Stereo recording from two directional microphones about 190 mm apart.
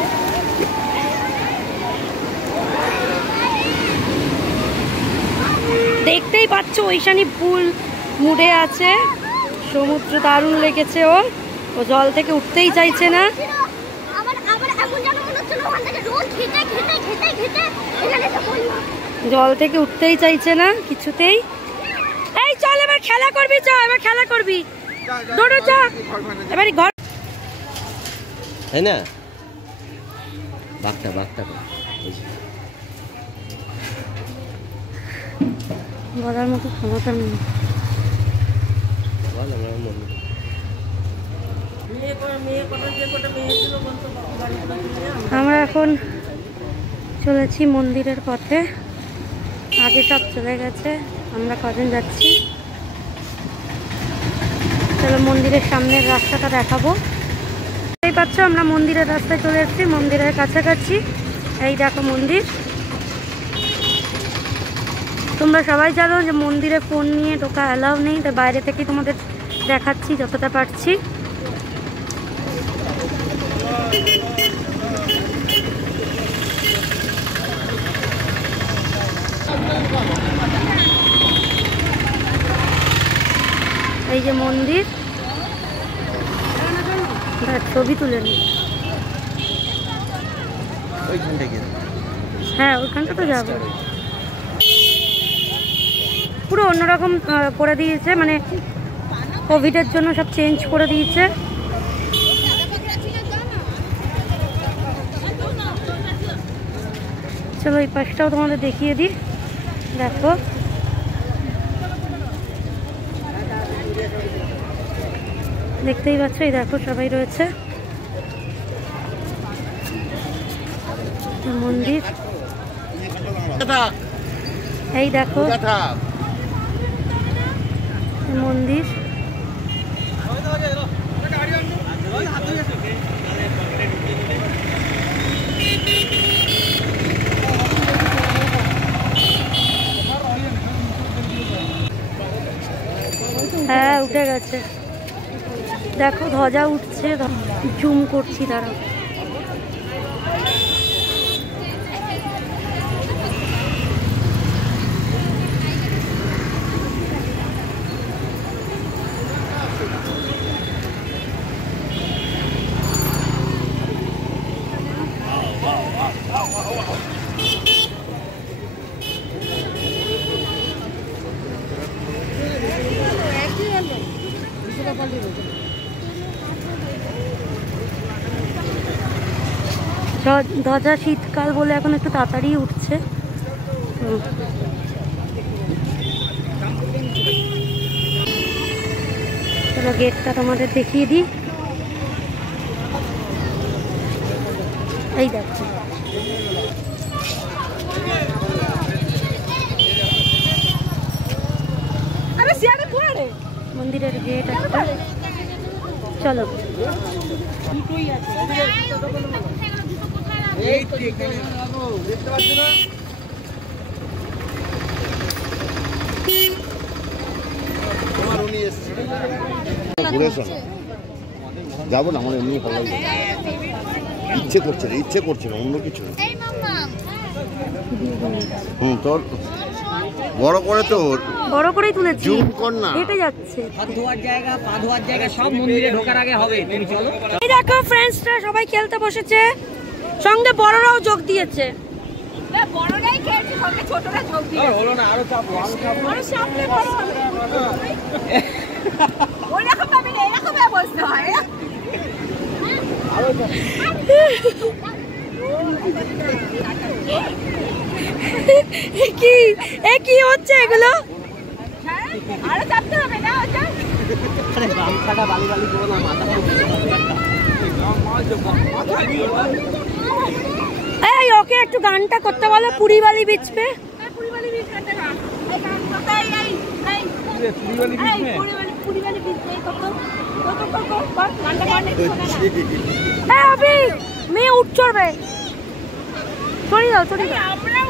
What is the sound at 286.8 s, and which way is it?
Speech, 5° left (ahead or behind).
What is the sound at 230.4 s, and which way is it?
Speech, 5° left (ahead or behind).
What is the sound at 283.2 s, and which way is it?
Speech, 10° left (ahead or behind).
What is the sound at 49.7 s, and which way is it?
Speech, centre (ahead or behind).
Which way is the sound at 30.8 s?
55° left (ahead or behind).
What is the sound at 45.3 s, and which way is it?
Speech, centre (ahead or behind).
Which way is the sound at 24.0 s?
Centre (ahead or behind).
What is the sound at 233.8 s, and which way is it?
Speech, 45° left (ahead or behind).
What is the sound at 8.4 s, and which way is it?
Speech, 5° left (ahead or behind).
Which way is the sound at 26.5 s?
Centre (ahead or behind).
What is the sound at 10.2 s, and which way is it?
Speech, 5° left (ahead or behind).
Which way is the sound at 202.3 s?
50° right (ahead or behind).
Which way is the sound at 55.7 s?
Centre (ahead or behind).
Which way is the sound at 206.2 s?
10° right (ahead or behind).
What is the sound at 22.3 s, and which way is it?
Vehicle, 5° left (ahead or behind).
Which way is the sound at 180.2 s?
Centre (ahead or behind).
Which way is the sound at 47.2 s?
5° left (ahead or behind).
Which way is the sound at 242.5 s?
25° right (ahead or behind).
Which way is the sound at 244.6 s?
60° left (ahead or behind).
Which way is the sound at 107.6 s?
Centre (ahead or behind).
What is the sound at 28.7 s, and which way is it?
Speech, 30° left (ahead or behind).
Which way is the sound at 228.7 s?
30° left (ahead or behind).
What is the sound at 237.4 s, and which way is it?
Speech, centre (ahead or behind).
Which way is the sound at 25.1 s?
10° left (ahead or behind).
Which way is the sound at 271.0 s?
Centre (ahead or behind).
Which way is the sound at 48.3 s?
Centre (ahead or behind).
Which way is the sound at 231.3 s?
15° left (ahead or behind).